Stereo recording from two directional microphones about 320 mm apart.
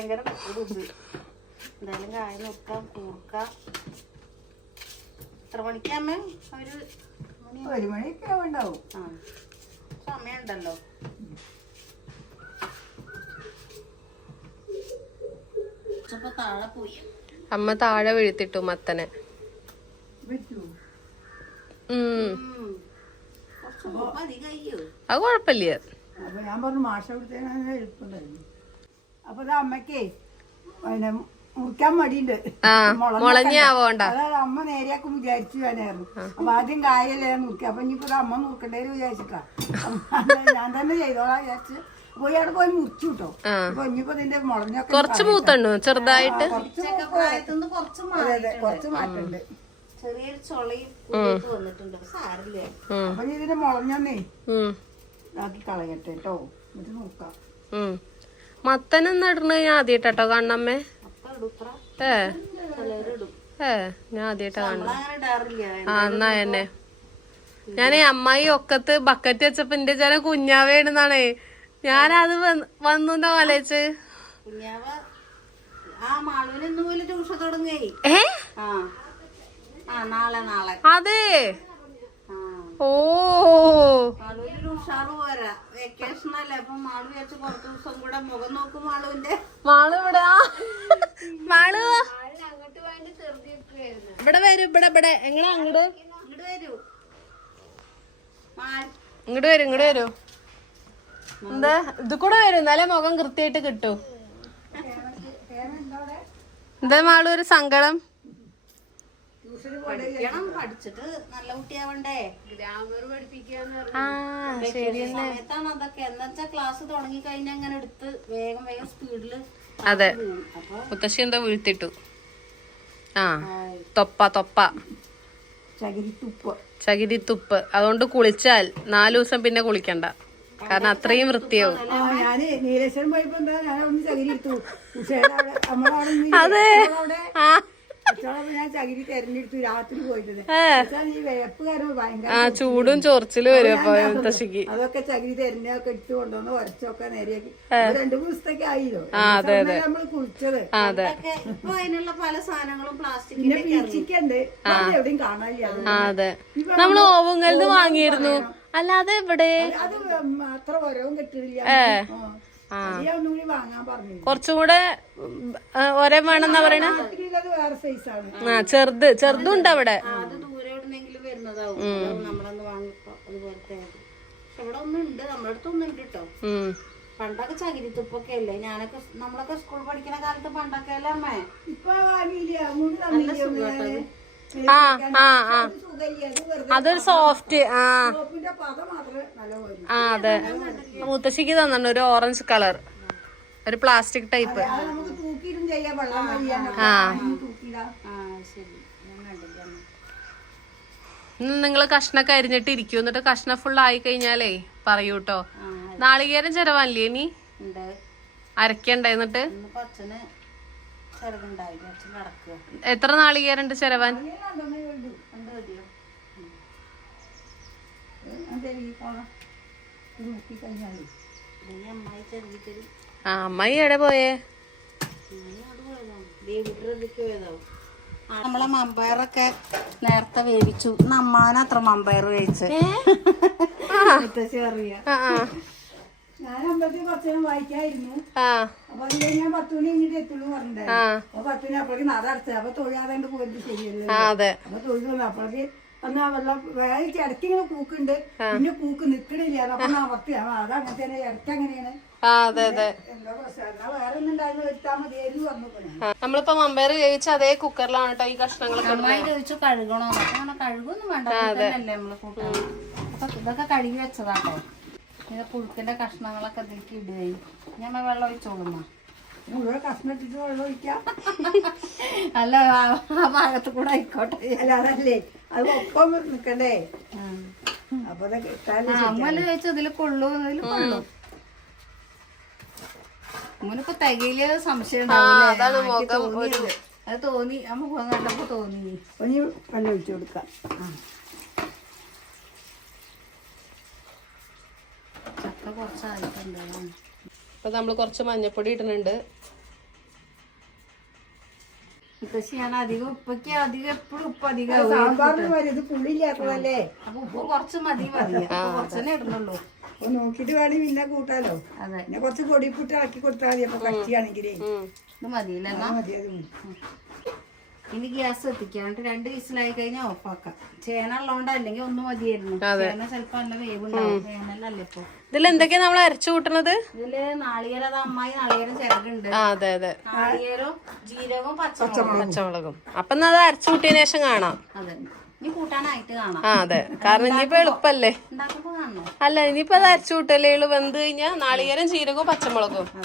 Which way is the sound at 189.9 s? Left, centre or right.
Centre.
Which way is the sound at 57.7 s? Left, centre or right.
Centre.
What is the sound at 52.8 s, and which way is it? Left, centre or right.
A woman's voice, centre.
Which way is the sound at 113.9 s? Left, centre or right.
Centre.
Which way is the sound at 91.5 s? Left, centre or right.
Centre.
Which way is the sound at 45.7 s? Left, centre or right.
Centre.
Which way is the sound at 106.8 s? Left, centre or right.
Centre.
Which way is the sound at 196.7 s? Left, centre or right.
Centre.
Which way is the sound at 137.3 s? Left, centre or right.
Centre.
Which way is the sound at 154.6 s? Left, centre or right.
Centre.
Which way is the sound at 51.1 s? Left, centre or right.
Centre.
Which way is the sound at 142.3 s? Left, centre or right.
Centre.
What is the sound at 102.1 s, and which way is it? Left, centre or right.
A woman's voice, centre.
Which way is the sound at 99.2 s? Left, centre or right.
Centre.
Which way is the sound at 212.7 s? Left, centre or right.
Centre.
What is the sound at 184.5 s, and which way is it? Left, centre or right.
A woman's voice, centre.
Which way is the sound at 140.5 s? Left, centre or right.
Centre.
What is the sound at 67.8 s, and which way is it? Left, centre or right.
A woman's voice, centre.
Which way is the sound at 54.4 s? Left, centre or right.
Centre.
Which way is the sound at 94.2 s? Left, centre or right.
Left.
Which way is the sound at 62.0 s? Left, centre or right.
Centre.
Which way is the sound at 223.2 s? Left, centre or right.
Centre.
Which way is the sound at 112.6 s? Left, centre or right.
Right.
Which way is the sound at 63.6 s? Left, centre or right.
Centre.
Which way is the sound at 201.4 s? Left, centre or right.
Centre.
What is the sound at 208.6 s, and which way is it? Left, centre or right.
A woman's voice, centre.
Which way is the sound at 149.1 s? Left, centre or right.
Centre.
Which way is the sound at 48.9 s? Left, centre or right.
Centre.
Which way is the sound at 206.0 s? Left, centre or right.
Centre.